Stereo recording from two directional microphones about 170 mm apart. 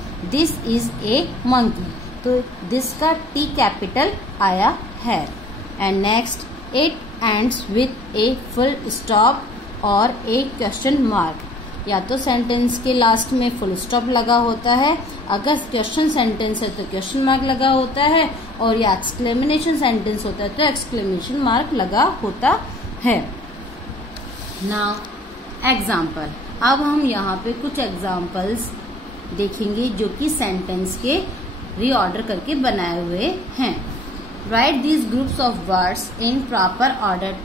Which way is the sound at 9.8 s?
20° left (ahead or behind).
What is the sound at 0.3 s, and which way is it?
A woman's voice, 15° left (ahead or behind).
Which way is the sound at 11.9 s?
25° left (ahead or behind).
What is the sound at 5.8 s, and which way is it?
A woman's voice, 25° left (ahead or behind).